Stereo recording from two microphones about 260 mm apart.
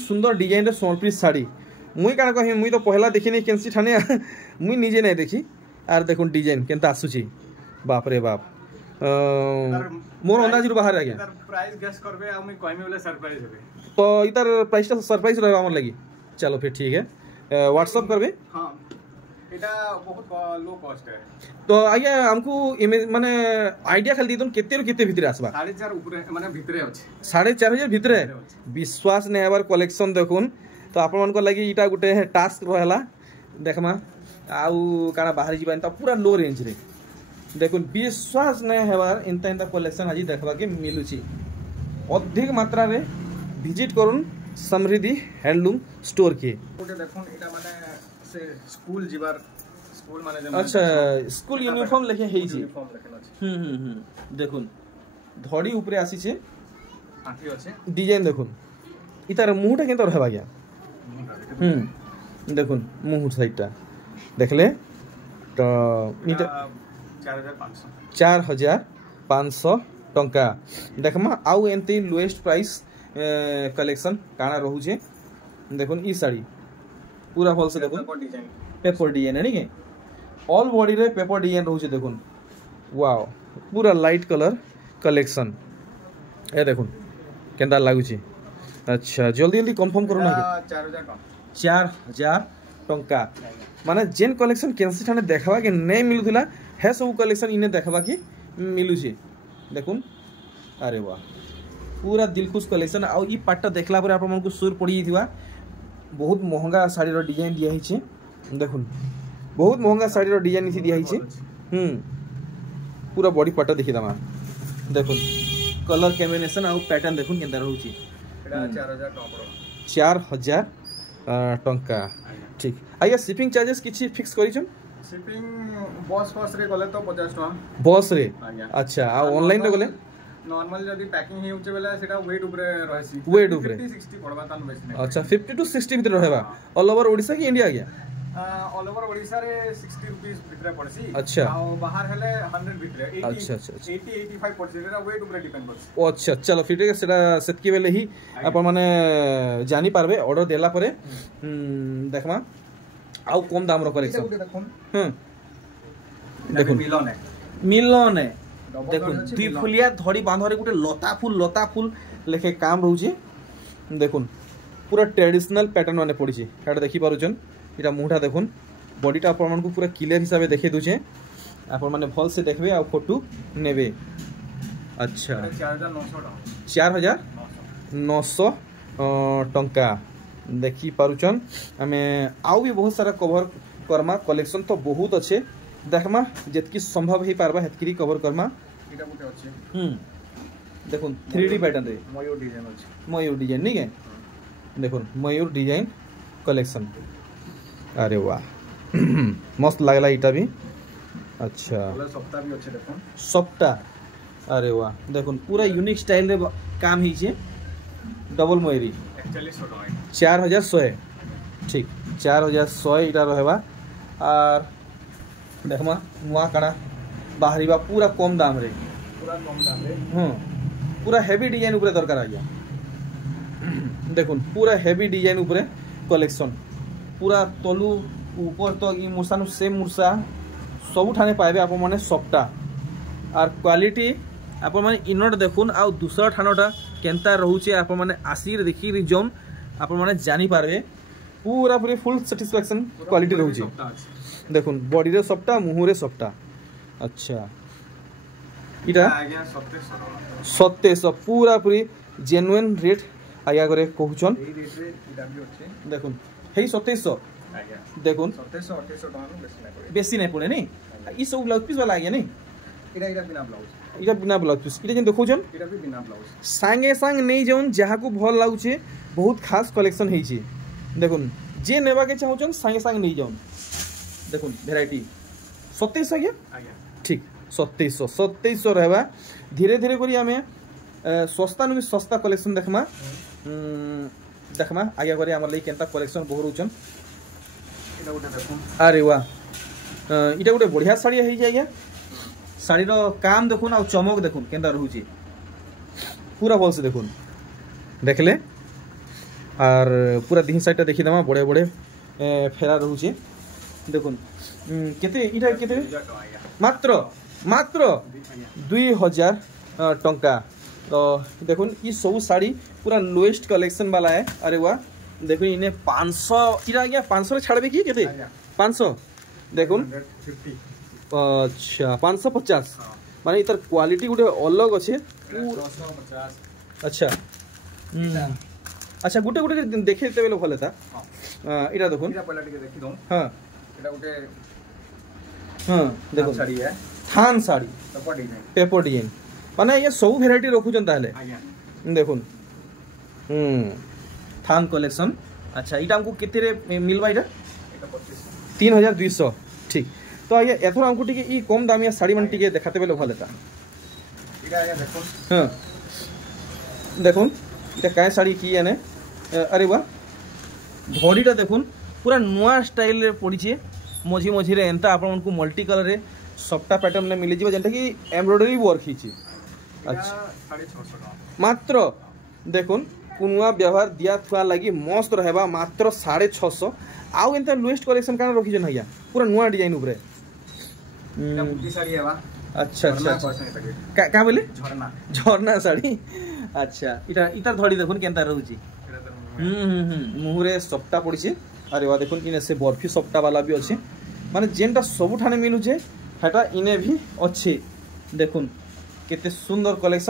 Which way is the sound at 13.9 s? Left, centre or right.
Centre.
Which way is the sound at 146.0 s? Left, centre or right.
Centre.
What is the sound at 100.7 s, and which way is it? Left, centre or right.
Speech, centre.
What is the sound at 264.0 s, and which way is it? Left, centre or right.
Speech, centre.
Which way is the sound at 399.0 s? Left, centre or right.
Centre.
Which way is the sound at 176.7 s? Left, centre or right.
Centre.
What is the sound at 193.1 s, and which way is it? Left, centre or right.
Speech, centre.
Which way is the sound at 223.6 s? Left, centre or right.
Centre.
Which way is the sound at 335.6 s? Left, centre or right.
Centre.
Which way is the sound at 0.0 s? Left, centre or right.
Centre.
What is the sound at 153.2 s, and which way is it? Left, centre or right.
Speech, centre.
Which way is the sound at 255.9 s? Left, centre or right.
Centre.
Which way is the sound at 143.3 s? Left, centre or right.
Centre.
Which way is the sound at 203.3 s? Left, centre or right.
Centre.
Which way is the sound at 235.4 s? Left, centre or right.
Centre.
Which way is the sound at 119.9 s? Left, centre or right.
Centre.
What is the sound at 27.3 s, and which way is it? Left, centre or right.
Speech, centre.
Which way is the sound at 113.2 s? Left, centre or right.
Centre.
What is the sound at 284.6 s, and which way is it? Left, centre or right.
Speech, centre.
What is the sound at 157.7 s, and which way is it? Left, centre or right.
Speech, centre.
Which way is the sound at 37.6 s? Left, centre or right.
Centre.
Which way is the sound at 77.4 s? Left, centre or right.
Centre.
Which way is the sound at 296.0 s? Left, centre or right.
Centre.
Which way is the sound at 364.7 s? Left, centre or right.
Centre.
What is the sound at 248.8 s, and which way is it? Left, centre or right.
Speech, centre.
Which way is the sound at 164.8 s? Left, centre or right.
Centre.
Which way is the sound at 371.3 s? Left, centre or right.
Centre.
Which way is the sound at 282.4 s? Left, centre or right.
Centre.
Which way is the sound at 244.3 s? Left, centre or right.
Centre.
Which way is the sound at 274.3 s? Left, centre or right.
Centre.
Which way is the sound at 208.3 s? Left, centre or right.
Centre.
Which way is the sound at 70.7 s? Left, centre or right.
Centre.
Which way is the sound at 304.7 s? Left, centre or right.
Centre.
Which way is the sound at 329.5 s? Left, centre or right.
Centre.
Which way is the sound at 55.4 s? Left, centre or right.
Centre.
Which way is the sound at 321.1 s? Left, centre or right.
Centre.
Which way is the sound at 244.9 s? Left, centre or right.
Centre.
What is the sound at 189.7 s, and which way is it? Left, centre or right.
Speech, centre.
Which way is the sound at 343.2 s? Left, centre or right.
Centre.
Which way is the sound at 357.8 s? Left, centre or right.
Centre.